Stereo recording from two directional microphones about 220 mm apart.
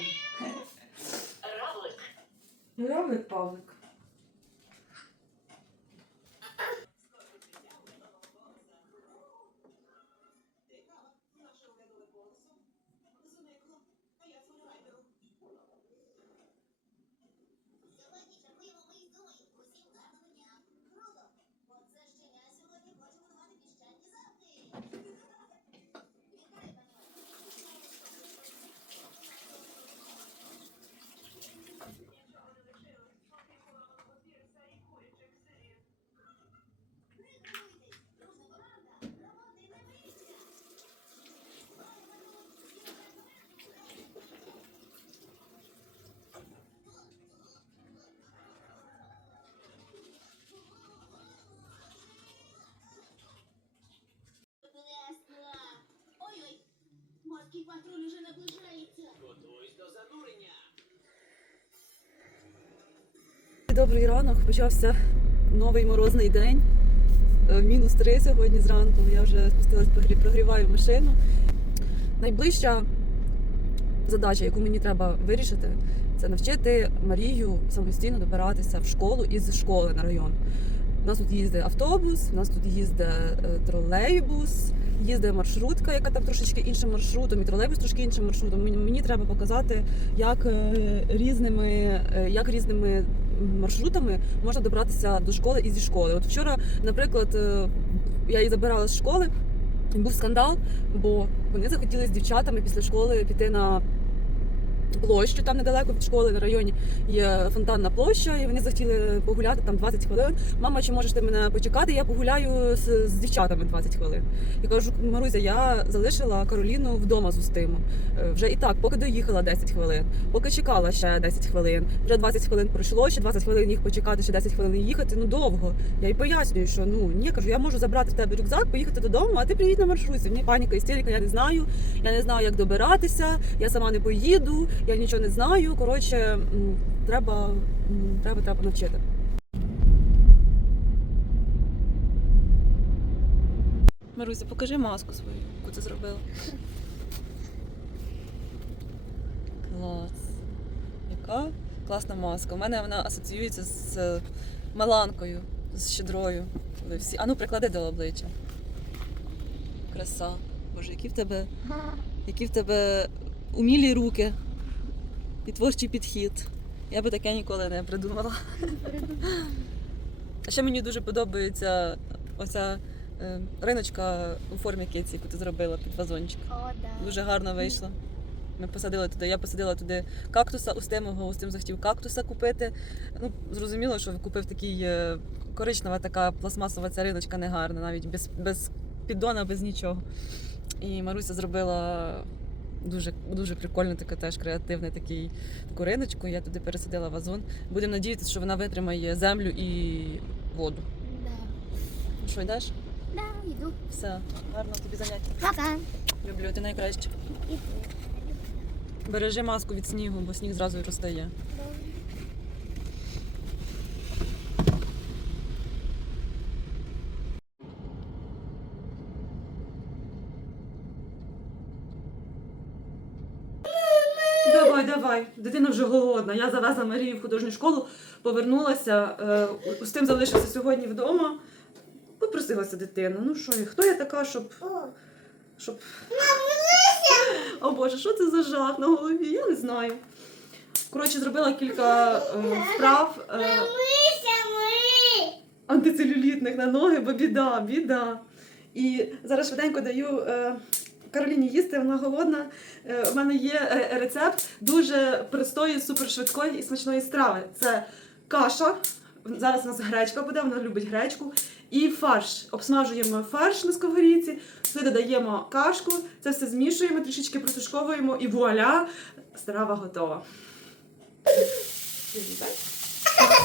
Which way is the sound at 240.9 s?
Centre (ahead or behind).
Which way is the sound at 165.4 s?
45° left (ahead or behind).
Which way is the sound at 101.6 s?
10° left (ahead or behind).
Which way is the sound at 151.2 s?
25° left (ahead or behind).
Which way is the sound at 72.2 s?
10° left (ahead or behind).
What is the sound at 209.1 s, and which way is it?
Speech, 25° left (ahead or behind).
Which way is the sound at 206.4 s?
20° left (ahead or behind).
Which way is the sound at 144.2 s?
25° left (ahead or behind).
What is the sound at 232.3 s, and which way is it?
Speech, centre (ahead or behind).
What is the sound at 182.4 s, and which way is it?
Speech, 15° left (ahead or behind).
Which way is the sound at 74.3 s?
10° left (ahead or behind).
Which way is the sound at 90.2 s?
20° left (ahead or behind).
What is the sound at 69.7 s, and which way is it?
Speech, 10° left (ahead or behind).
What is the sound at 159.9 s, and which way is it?
Speech, 35° left (ahead or behind).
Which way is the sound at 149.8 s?
25° left (ahead or behind).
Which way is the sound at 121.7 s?
10° left (ahead or behind).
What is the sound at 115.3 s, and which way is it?
Speech, 10° left (ahead or behind).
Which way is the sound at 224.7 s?
Centre (ahead or behind).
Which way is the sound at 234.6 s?
20° right (ahead or behind).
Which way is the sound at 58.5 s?
5° left (ahead or behind).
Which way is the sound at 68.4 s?
10° left (ahead or behind).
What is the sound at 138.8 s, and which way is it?
Speech, 10° left (ahead or behind).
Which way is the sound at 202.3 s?
20° left (ahead or behind).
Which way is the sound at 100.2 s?
10° left (ahead or behind).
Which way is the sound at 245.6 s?
5° left (ahead or behind).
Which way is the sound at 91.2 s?
20° left (ahead or behind).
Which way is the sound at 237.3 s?
Centre (ahead or behind).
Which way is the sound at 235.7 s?
Centre (ahead or behind).